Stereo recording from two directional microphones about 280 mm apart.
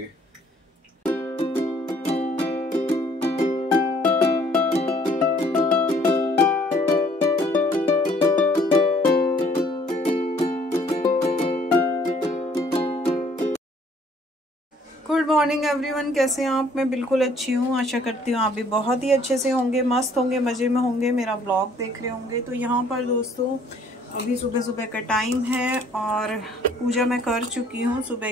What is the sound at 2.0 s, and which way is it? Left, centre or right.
Music, left.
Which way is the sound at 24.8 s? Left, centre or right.
Centre.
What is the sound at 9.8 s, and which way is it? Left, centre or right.
Music, left.